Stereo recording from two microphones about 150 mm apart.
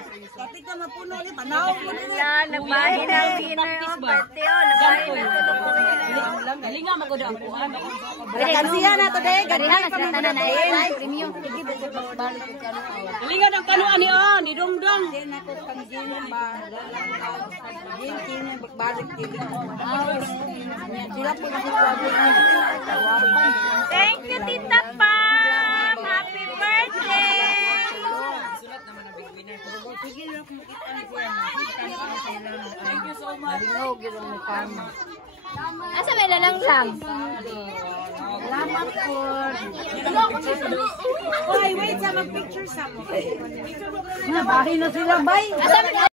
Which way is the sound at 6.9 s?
35° right (ahead or behind).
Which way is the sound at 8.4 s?
15° left (ahead or behind).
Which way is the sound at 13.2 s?
40° right (ahead or behind).